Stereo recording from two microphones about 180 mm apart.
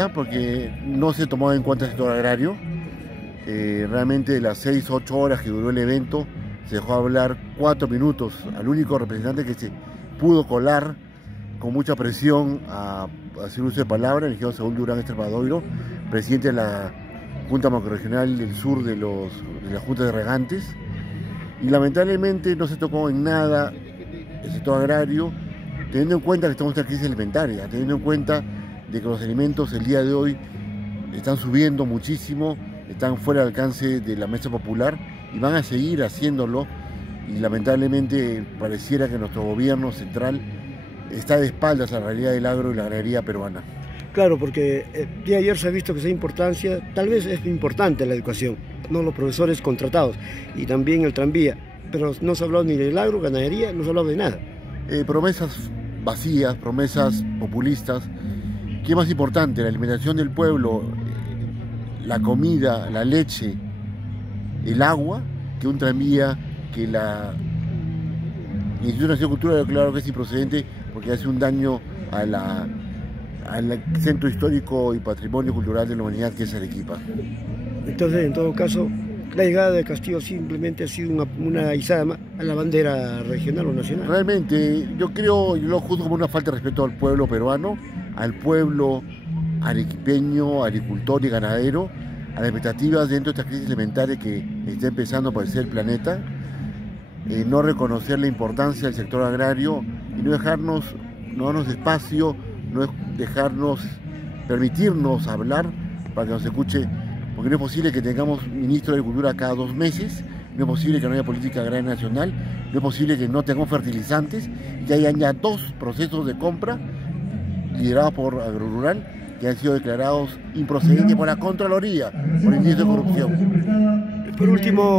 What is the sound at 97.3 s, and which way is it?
Speech, 20° right (ahead or behind).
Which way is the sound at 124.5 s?
20° right (ahead or behind).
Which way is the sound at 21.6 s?
15° right (ahead or behind).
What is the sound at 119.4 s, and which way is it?
Speech, 25° right (ahead or behind).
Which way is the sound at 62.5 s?
25° right (ahead or behind).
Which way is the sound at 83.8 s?
20° right (ahead or behind).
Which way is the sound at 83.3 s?
20° right (ahead or behind).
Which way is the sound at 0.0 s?
25° right (ahead or behind).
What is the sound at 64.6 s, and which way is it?
Speech, 20° right (ahead or behind).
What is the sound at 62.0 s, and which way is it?
Speech, 25° right (ahead or behind).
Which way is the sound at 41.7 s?
20° right (ahead or behind).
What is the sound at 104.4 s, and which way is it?
A man's voice, 20° right (ahead or behind).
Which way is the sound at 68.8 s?
25° right (ahead or behind).